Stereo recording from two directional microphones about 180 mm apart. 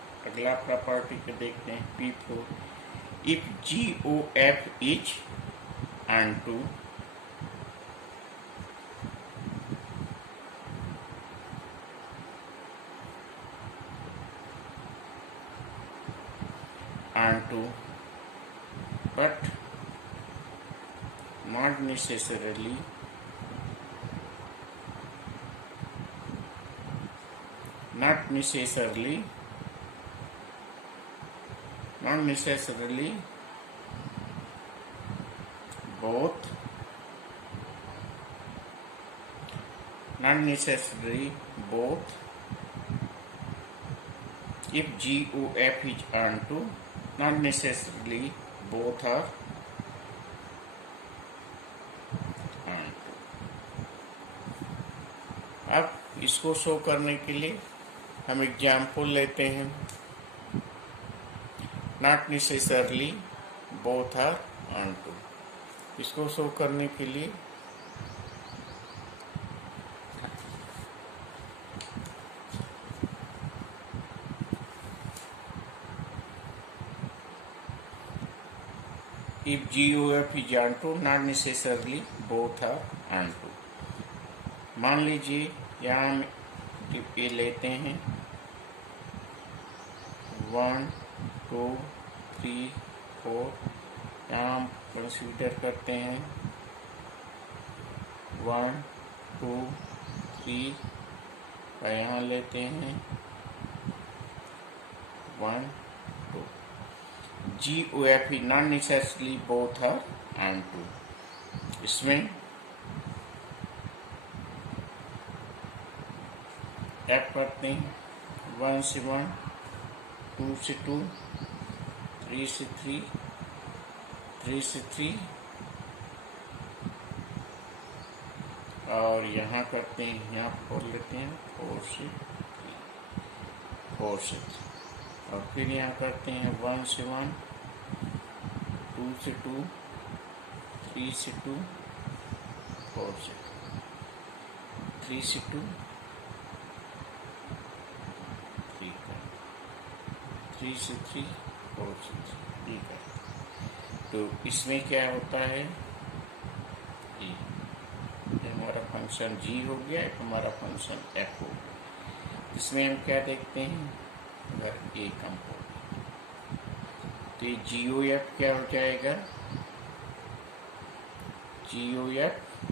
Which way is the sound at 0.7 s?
35° left (ahead or behind).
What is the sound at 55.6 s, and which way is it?
Speech, 40° left (ahead or behind).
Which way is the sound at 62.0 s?
40° left (ahead or behind).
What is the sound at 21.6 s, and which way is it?
Speech, 35° left (ahead or behind).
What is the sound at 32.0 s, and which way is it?
Speech, 40° left (ahead or behind).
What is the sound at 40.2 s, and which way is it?
Speech, 35° left (ahead or behind).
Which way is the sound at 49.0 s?
35° left (ahead or behind).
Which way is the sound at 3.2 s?
40° left (ahead or behind).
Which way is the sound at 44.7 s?
35° left (ahead or behind).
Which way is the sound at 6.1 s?
40° left (ahead or behind).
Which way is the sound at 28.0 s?
40° left (ahead or behind).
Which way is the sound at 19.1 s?
35° left (ahead or behind).